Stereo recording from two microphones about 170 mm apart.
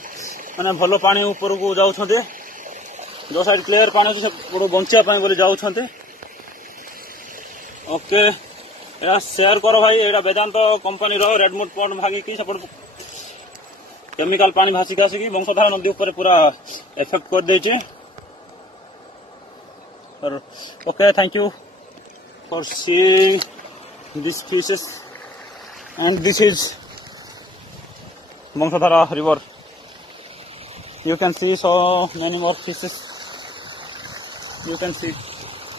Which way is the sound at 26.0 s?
20° left (ahead or behind).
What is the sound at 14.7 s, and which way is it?
Speech, 25° left (ahead or behind).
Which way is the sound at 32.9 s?
25° right (ahead or behind).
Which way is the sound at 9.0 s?
35° left (ahead or behind).